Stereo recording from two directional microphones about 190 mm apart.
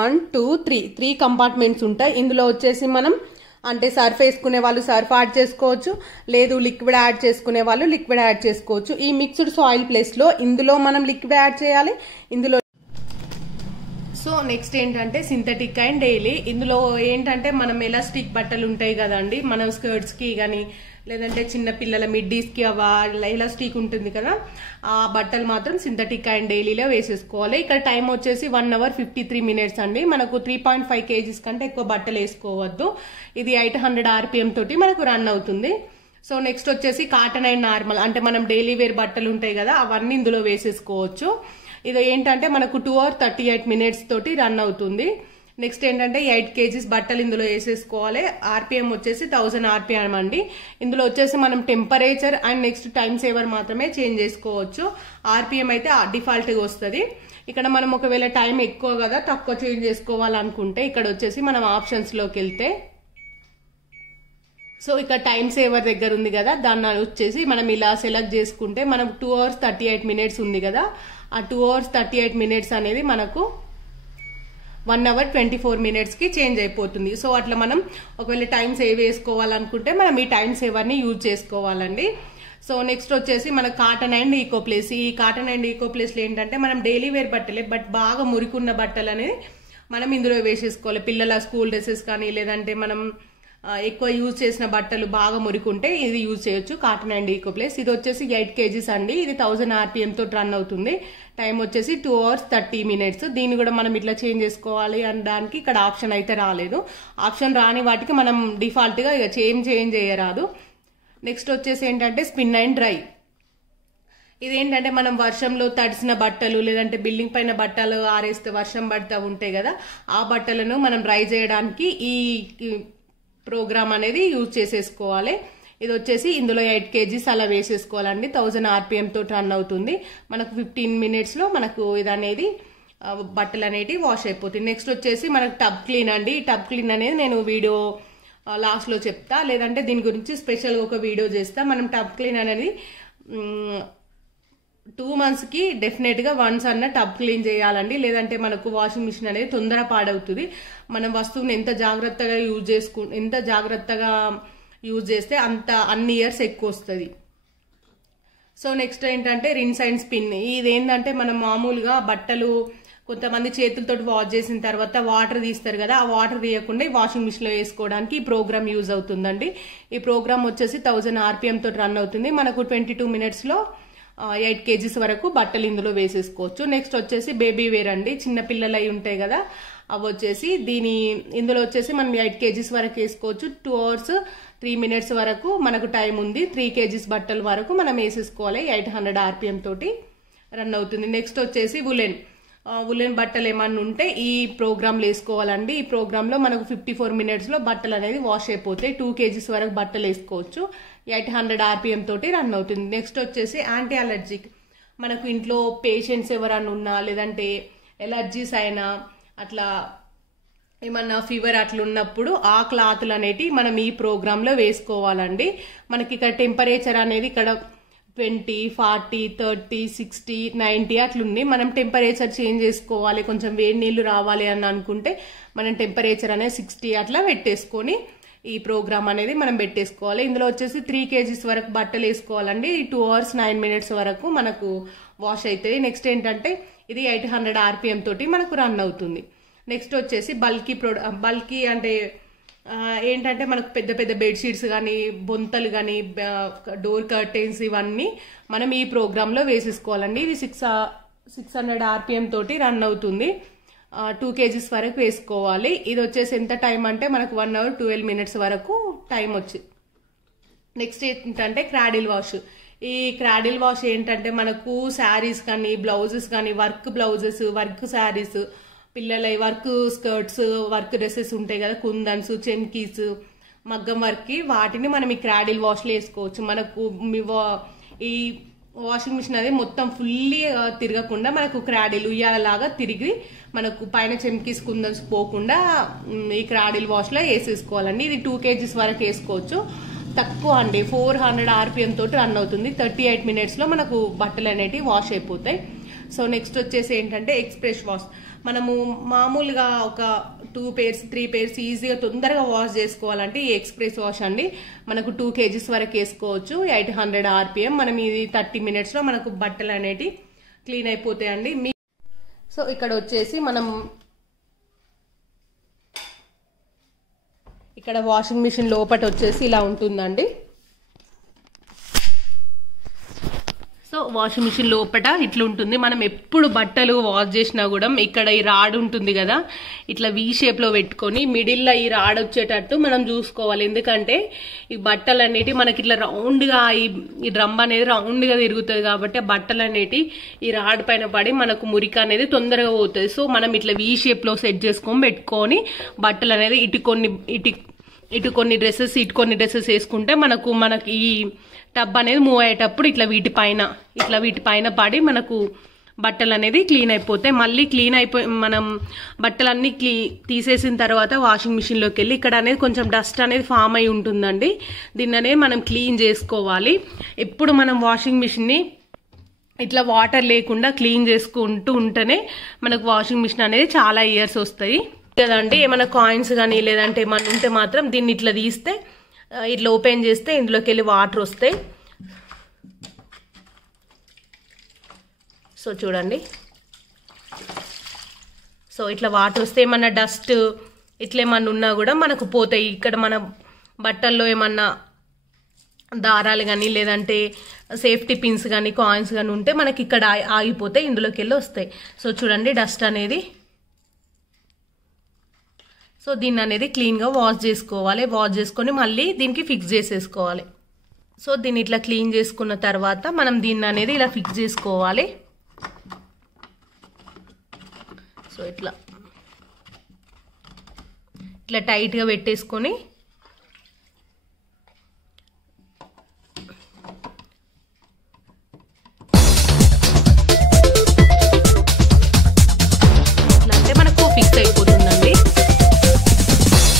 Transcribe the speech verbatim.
One two three three compartments ఉంటాయి. ఇందులో వచ్చేసి మనం అంటే సర్ఫ్ వేసుకునే వాళ్ళు సర్ఫ్ యాడ్ చేసుకోవచ్చు, లేదు లిక్విడ్ యాడ్ చేసుకునే వాళ్ళు లిక్విడ్ యాడ్ చేసుకోవచ్చు. ఈ మిక్స్డ్ సాయిల్ ప్లేస్ లో ఇందులో మనం లిక్విడ్ యాడ్ చేయాలి. ఇందులో సో నెక్స్ట్ ఏంటంటే సింథటిక్ అండ్ డైలీ. ఇందులో ఏంటంటే మనం ఎలాస్టిక్ బట్టలు ఉంటాయి కదండి, మనం స్కర్ట్స్ కి కానీ లేదంటే చిన్న పిల్లల మిడ్డీస్ కి అవ ఎలాస్టిక్ ఉంటుంది కదా, ఆ బట్టలు మాత్రం సింథటిక్ అండ్ డైలీలో వేసేసుకోవాలి. ఇక్కడ టైం వచ్చేసి one hour fifty three minutes అండి. మనకు త్రీ పాయింట్ ఫైవ్ కేజీస్ కంటే ఎక్కువ బట్టలు వేసుకోవద్దు. ఇది ఎయిట్ హండ్రెడ్ ఆర్పిఎం తోటి మనకు రన్ అవుతుంది. సో నెక్స్ట్ వచ్చేసి కాటన్ అండ్ నార్మల్, అంటే మనం డైలీ వేర్ బట్టలు ఉంటాయి కదా అవన్నీ ఇందులో వేసేసుకోవచ్చు. ఇది ఏంటంటే మనకు two hour thirty eight minutes తోటి రన్ అవుతుంది. నెక్స్ట్ ఏంటంటే ఎయిట్ కేజీస్ బట్టలు ఇందులో వేసేసుకోవాలి. ఆర్పిఎం వచ్చేసి థౌసండ్ ఆర్పిఎం అండి. ఇందులో వచ్చేసి మనం temperature and next time saver మాత్రమే చేంజ్ చేసుకోవచ్చు. ఆర్పిఎం అయితే డిఫాల్ట్ గా వస్తుంది. ఇక్కడ మనం ఒకవేళ టైం ఎక్కువ కదా తక్కువ చేంజ్ చేసుకోవాలనుకుంటే ఇక్కడ వచ్చేసి మనం ఆప్షన్స్ లోకి వెళ్తే సో ఇక్కడ టైం సేవర్ దగ్గర ఉంది కదా, దాన్ని వచ్చేసి మనం ఇలా సెలెక్ట్ చేసుకుంటే మనం two hours thirty eight minutes ఉంది కదా, ఆ two hours thirty eight minutes అనేది మనకు one hour twenty four minutes కి చేంజ్ అయిపోతుంది. సో అట్లా మనం ఒకవేళ టైం సేవ్ చేసుకోవాలనుకుంటే మనం ఈ టైం సేవర్ ని యూజ్ చేసుకోవాలండి. సో నెక్స్ట్ వచ్చేసి మన కాటన్ అండ్ ఈకో ప్లేస్. ఈ కాటన్ అండ్ ఈకో ప్లేస్ లో ఏంటంటే మనం డైలీ వేర్ బట్టలే బట్ బాగా మురికున్న బట్టలు అనేది మనం ఇందులో వేసేసుకోవాలి. పిల్లల స్కూల్ డ్రెస్సెస్ కానీ లేదంటే మనం ఎక్కువ యూజ్ చేసిన బట్టలు బాగా మురికుంటే ఇది యూజ్ చేయొచ్చు కాటన్ అండ్ ఈకో ప్లేస్. ఇది వచ్చేసి ఎయిట్ కేజీస్ అండి. ఇది థౌసండ్ ఆర్పిఎం తోటి రన్ అవుతుంది. టైం వచ్చేసి టూ అవర్స్ థర్టీ మినిట్స్. దీన్ని కూడా మనం ఇట్లా చేంజ్ చేసుకోవాలి అనడానికి ఇక్కడ ఆప్షన్ అయితే రాలేదు. ఆప్షన్ రాని వాటికి మనం డిఫాల్ట్ గా ఇక చేంజ్ చేంజ్ చేయరాదు. నెక్స్ట్ వచ్చేసి ఏంటంటే స్పిన్ అండ్ డ్రై. ఇదేంటంటే మనం వర్షంలో తడిసిన బట్టలు లేదంటే బిల్డింగ్ పైన బట్టలు ఆరేస్తే వర్షం పడతా ఉంటాయి కదా, ఆ బట్టలను మనం డ్రై చేయడానికి ఈ ప్రోగ్రామ్ అనేది యూజ్ చేసేసుకోవాలి. ఇది వచ్చేసి ఇందులో ఎయిట్ కేజీస్ అలా వేసేసుకోవాలండి. థౌజండ్ ఆర్పిఎం తోటి రన్ అవుతుంది. మనకు ఫిఫ్టీన్ మినిట్స్ లో మనకు ఇది అనేది బట్టలు అనేవి వాష్ అయిపోతుంది. నెక్స్ట్ వచ్చేసి మనకు టబ్ క్లీన్ అండి. టబ్ క్లీన్ అనేది నేను వీడియో లాస్ట్ లో చెప్తా, లేదంటే దీని గురించి స్పెషల్ గా ఒక వీడియో చేస్తా. మనం టబ్ క్లీన్ అనేది టూ మంత్స్ కి డెఫినెట్ గా వన్స్ అన్న టబ్ క్లీన్ చేయాలండి, లేదంటే మనకు వాషింగ్ మిషన్ అనేది తొందర పాడవుతుంది. మనం వస్తువుని ఎంత జాగ్రత్తగా యూజ్ చేసుకు ఎంత జాగ్రత్తగా యూజ్ చేస్తే అంత అన్ని ఇయర్స్ ఎక్కువ వస్తుంది. సో నెక్స్ట్ ఏంటంటే రిన్స్ అండ్ స్పిన్. ఇదేంటంటే మనం మామూలుగా బట్టలు కొంతమంది చేతులతో వాష్ చేసిన తర్వాత వాటర్ తీస్తారు కదా, ఆ వాటర్ తీయకుండా వాషింగ్ మిషన్ లో వేసుకోవడానికి ఈ ప్రోగ్రామ్ యూజ్ అవుతుందండి. ఈ ప్రోగ్రామ్ వచ్చేసి థౌజండ్ ఆర్పిఎం తోటి రన్ అవుతుంది. మనకు ట్వంటీ టూ మినిట్స్ లో ఎయిట్ కేజీస్ వరకు బట్టలు ఇందులో వేసేసుకోవచ్చు. నెక్స్ట్ వచ్చేసి బేబీ వేర్ అండి. చిన్న పిల్లలు అయి ఉంటాయి కదా, అవి వచ్చేసి దీని ఇందులో వచ్చేసి మనం ఎయిట్ కేజీస్ వరకు వేసుకోవచ్చు. టూ అవర్స్ త్రీ మినిట్స్ వరకు మనకు టైం ఉంది. త్రీ కేజీస్ బట్టల వరకు మనం వేసేసుకోవాలి. ఎయిట్ హండ్రెడ్ ఆర్పిఎం తోటి రన్ అవుతుంది. నెక్స్ట్ వచ్చేసి ఉలెన్. ఉలెన్ బట్టలు ఏమన్నా ఉంటే ఈ ప్రోగ్రామ్ వేసుకోవాలండి. ఈ ప్రోగ్రామ్ లో మనకు ఫిఫ్టీ ఫోర్ మినిట్స్ లో బట్టలు అనేది వాష్ అయిపోతాయి. టూ కేజీస్ వరకు బట్టలు వేసుకోవచ్చు. ఎయిట్ హండ్రెడ్ ఆర్పిఎం తోటి రన్ అవుతుంది. నెక్స్ట్ వచ్చేసి యాంటీ అలర్జిక్. మనకు ఇంట్లో పేషెంట్స్ ఎవరన్నా ఉన్నా లేదంటే ఎలర్జీస్ అయినా అట్లా ఏమన్నా ఫీవర్ అట్లా ఉన్నప్పుడు ఆ క్లాత్లు అనేటి మనం ఈ ప్రోగ్రామ్ లో వేసుకోవాలండి. మనకి ఇక్కడ టెంపరేచర్ అనేది ఇక్కడ twenty forty thirty sixty ninety అట్లుంది. మనం టెంపరేచర్ చేంజ్ చేసుకోవాలి, కొంచెం వేడి నీళ్లు రావాలి అని అనుకుంటే మనం టెంపరేచర్ అనేది సిక్స్టీ అట్లా పెట్టేసుకొని ఈ ప్రోగ్రామ్ అనేది మనం పెట్టేసుకోవాలి. ఇందులో వచ్చేసి త్రీ కేజీస్ వరకు బట్టలు వేసుకోవాలండి. టూ అవర్స్ నైన్ మినిట్స్ వరకు మనకు వాష్ అవుతుంది. నెక్స్ట్ ఏంటంటే ఇది ఎయిట్ హండ్రెడ్ ఆర్పిఎం తోటి మనకు రన్ అవుతుంది. నెక్స్ట్ వచ్చేసి బల్కీ ప్రొడ బల్కీ అంటే ఏంటంటే మనకు పెద్ద పెద్ద బెడ్షీట్స్ కానీ బొంతలు కానీ డోర్ కర్టెన్స్ ఇవన్నీ మనం ఈ ప్రోగ్రాంలో వేసేసుకోవాలండి. ఇది సిక్స్ సిక్స్ హండ్రెడ్ ఆర్పిఎం తోటి రన్ అవుతుంది. టూ కేజీస్ వరకు వేసుకోవాలి. ఇది వచ్చేసి ఎంత టైం అంటే మనకు వన్ అవర్ ట్వెల్వ్ మినిట్స్ వరకు టైం వచ్చి. నెక్స్ట్ ఏంటంటే క్రాడిల్ వాష్. ఈ క్రాడిల్ వాష్ ఏంటంటే మనకు శారీస్ కానీ బ్లౌజెస్ కానీ వర్క్ బ్లౌజెస్ వర్క్ శారీస్ పిల్లల వర్క్ స్కర్ట్స్ వర్క్ డ్రెస్సెస్ ఉంటాయి కదా కుందన్స్ చెమ్కీస్ మగ్గం వర్క్కి వాటిని మనం ఈ క్రాడిల్ వాష్లో వేసుకోవచ్చు. మనకు ఈ వాషింగ్ మిషన్ అనేది మొత్తం ఫుల్లీ తిరగకుండా మనకు క్రాడిల్ ఉయ్యాలలాగా తిరిగి మనకు పైన చెమ్కీస్ కుందన్స్ పోకుండా ఈ క్రాడిల్ వాష్లో వేసేసుకోవాలండి. ఇది టూ కేజీస్ వరకు వేసుకోవచ్చు. తక్కువ అండి ఫోర్ హండ్రెడ్ ఆర్పిఎం తోటి రన్ అవుతుంది. థర్టీ ఎయిట్ మినిట్స్లో మనకు బట్టలు అనేటివి వాష్ అయిపోతాయి. సో నెక్స్ట్ వచ్చేసి ఏంటంటే ఎక్స్ప్రెస్ వాష్. మనము మామూలుగా ఒక టూ పేర్స్ త్రీ పేర్స్ ఈజీగా తొందరగా వాష్ చేసుకోవాలంటే ఈ ఎక్స్ప్రెస్ వాష్ అండి. మనకు టూ కేజీస్ వరకు వేసుకోవచ్చు. Eight hundred RPM. మనం ఇది థర్టీ మినిట్స్లో మనకు బట్టలు అనేటివి క్లీన్ అయిపోతాయండి. మీ సో ఇక్కడ వచ్చేసి మనం ఇక్కడ వాషింగ్ మిషన్ లోపల వచ్చేసి ఇలా ఉంటుందండి. సో వాషింగ్ మిషన్ లోపల ఇట్లా ఉంటుంది. మనం ఎప్పుడు బట్టలు వాష్ చేసినా కూడా ఇక్కడ ఈ రాడ్ ఉంటుంది కదా ఇట్లా వి షేప్ లో పెట్టుకొని మిడిల్లో ఈ రాడ్ వచ్చేటట్టు మనం చూసుకోవాలి. ఎందుకంటే ఈ బట్టలు అనేటి మనకి ఇట్లా రౌండ్ గా ఈ డ్రమ్ అనేది రౌండ్ గా తిరుగుతుంది కాబట్టి ఆ బట్టలు అనేటి ఈ రాడ్ పైన పడి మనకు మురికి అనేది తొందరగా పోతుంది. సో మనం ఇట్లా వి షేప్ లో సెట్ చేసుకొని పెట్టుకొని బట్టలు అనేది ఇటు కొన్ని ఇటు ఇటు కొన్ని డ్రెస్సెస్ ఇటు కొన్ని డ్రెస్సెస్ వేసుకుంటే మనకు మనకి ఈ టబ్ అనేది మూవ్ అయ్యేటప్పుడు ఇట్లా వీటి పైన ఇట్లా వీటి పైన పడి మనకు బట్టలు అనేది క్లీన్ అయిపోతాయి. మళ్ళీ క్లీన్ అయిపోయి మనం బట్టలన్నీ క్లీ తీసేసిన తర్వాత వాషింగ్ మిషన్లోకి వెళ్ళి ఇక్కడ అనేది కొంచెం డస్ట్ అనేది ఫామ్ అయి ఉంటుందండి. దీన్ని అనేది మనం క్లీన్ చేసుకోవాలి. ఎప్పుడు మనం వాషింగ్ మిషన్ని ఇట్లా వాటర్ లేకుండా క్లీన్ చేసుకుంటూ ఉంటేనే మనకు వాషింగ్ మిషన్ అనేది చాలా ఇయర్స్ వస్తాయి కదండి. ఏమైనా కాయిన్స్ కానీ లేదంటే ఏమన్నా ఉంటే మాత్రం దీన్ని ఇట్లా తీస్తే ఇట్లా ఓపెన్ చేస్తే ఇందులోకి వెళ్ళి వాటర్ వస్తాయి. సో చూడండి. సో ఇట్లా వాటర్ వస్తే ఏమన్నా డస్ట్ ఇట్లా ఏమన్నా ఉన్నా కూడా మనకు పోతాయి. ఇక్కడ మన బట్టల్లో ఏమన్నా దారాలు కానీ లేదంటే సేఫ్టీ పిన్స్ కానీ కాయిన్స్ కానీ ఉంటే మనకి ఇక్కడ ఆగిపోతాయి ఇందులోకి వెళ్ళి వస్తాయి. సో చూడండి డస్ట్ అనేది. సో దీన్ని అనేది క్లీన్గా వాష్ చేసుకోవాలి. వాష్ చేసుకొని మళ్ళీ దీనికి ఫిక్స్ చేసేసుకోవాలి. సో దీన్ని ఇట్లా క్లీన్ చేసుకున్న తర్వాత మనం దీన్ని అనేది ఇలా ఫిక్స్ చేసుకోవాలి. సో ఇట్లా ఇట్లా టైట్గా పెట్టేసుకొని ఇట్లా అంటే మనకు ఫిక్స్ అయిపోతుందండి.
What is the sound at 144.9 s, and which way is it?
A woman's voice, 45° right (ahead or behind).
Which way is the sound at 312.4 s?
15° left (ahead or behind).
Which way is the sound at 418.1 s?
Centre (ahead or behind).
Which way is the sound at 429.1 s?
Centre (ahead or behind).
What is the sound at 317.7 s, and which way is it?
A woman's voice, 25° left (ahead or behind).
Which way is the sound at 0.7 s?
25° right (ahead or behind).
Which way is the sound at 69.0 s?
40° right (ahead or behind).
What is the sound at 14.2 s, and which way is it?
A woman's voice, 40° right (ahead or behind).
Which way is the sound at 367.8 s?
10° left (ahead or behind).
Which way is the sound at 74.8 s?
40° right (ahead or behind).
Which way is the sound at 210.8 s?
50° right (ahead or behind).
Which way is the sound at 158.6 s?
45° right (ahead or behind).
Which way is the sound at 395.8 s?
5° left (ahead or behind).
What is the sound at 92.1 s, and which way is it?
A woman's voice, 45° right (ahead or behind).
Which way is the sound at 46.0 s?
45° right (ahead or behind).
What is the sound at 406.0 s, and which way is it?
A woman's voice, centre (ahead or behind).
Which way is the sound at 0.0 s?
15° right (ahead or behind).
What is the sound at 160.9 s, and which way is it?
A woman's voice, 40° right (ahead or behind).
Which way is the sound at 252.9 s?
40° right (ahead or behind).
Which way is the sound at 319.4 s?
20° left (ahead or behind).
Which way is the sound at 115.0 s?
45° right (ahead or behind).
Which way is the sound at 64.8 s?
35° right (ahead or behind).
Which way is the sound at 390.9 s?
Centre (ahead or behind).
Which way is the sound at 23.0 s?
40° right (ahead or behind).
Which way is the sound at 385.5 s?
Centre (ahead or behind).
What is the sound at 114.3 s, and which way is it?
A woman's voice, 50° right (ahead or behind).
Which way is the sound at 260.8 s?
40° right (ahead or behind).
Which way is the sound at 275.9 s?
40° right (ahead or behind).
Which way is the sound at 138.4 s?
40° right (ahead or behind).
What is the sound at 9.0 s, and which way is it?
A woman's voice, 25° right (ahead or behind).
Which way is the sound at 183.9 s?
40° right (ahead or behind).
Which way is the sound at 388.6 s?
Centre (ahead or behind).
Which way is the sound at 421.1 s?
5° left (ahead or behind).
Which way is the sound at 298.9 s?
50° right (ahead or behind).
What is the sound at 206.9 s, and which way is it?
A woman's voice, 40° right (ahead or behind).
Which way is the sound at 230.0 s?
40° right (ahead or behind).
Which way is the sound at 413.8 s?
5° left (ahead or behind).